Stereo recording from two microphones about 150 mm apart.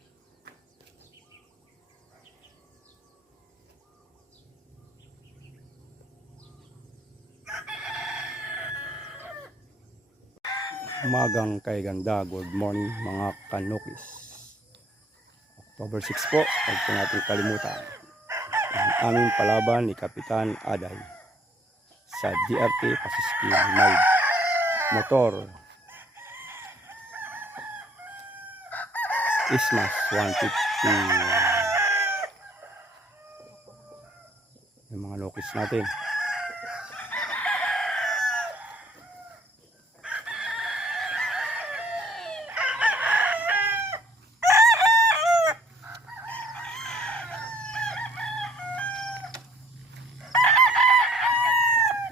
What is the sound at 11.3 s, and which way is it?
Chicken, 5° left (ahead or behind).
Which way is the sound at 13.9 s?
65° right (ahead or behind).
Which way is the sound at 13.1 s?
10° left (ahead or behind).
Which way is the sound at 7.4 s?
5° right (ahead or behind).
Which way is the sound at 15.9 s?
Centre (ahead or behind).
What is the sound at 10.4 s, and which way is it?
Chicken, 25° left (ahead or behind).